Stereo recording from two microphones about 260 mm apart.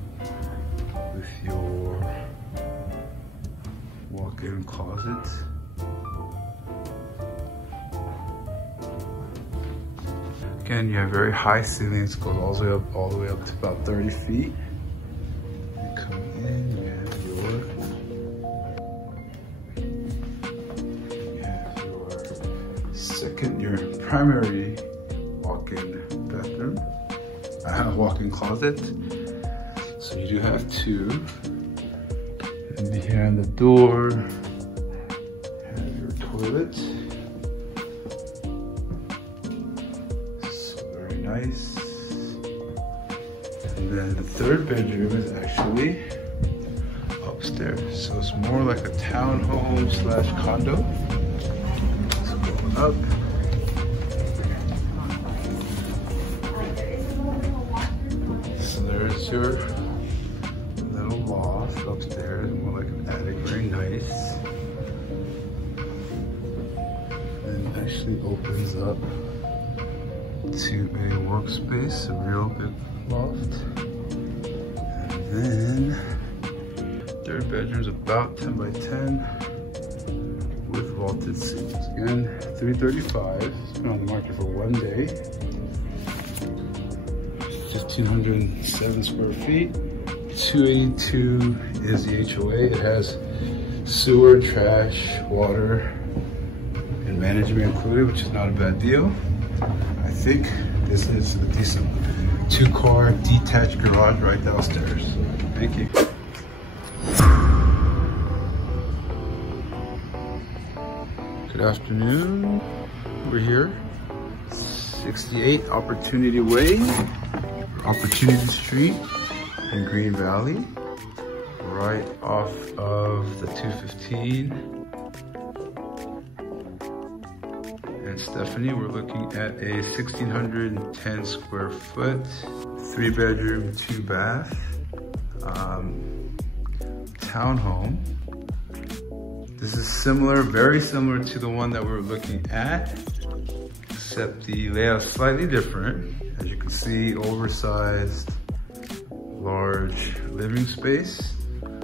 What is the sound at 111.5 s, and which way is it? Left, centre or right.
Speech, centre.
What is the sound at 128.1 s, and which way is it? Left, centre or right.
Speech, centre.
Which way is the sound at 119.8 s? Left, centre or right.
Centre.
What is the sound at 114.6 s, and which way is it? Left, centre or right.
Speech, centre.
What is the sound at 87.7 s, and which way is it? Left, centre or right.
Speech, left.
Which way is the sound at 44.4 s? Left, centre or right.
Centre.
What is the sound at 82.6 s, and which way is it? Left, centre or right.
Speech, centre.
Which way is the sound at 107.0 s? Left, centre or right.
Centre.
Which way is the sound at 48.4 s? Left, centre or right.
Centre.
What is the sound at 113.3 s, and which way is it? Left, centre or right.
Speech, left.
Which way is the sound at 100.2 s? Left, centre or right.
Centre.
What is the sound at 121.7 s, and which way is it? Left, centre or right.
Speech, centre.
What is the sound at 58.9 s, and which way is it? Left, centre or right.
Music, left.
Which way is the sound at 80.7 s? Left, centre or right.
Centre.